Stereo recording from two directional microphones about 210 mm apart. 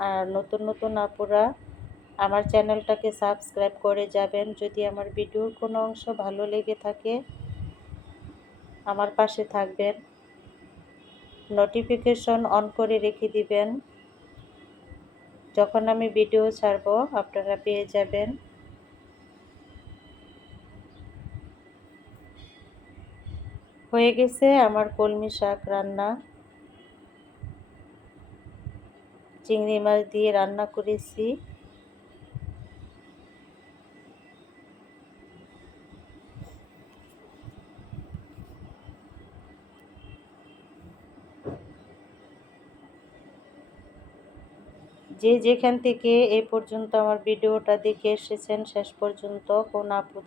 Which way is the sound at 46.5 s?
15° left (ahead or behind).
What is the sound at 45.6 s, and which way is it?
A woman's voice, 40° left (ahead or behind).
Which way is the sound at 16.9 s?
Centre (ahead or behind).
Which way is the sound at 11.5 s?
Centre (ahead or behind).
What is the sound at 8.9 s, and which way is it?
A woman's voice, 5° right (ahead or behind).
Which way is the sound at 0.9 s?
5° right (ahead or behind).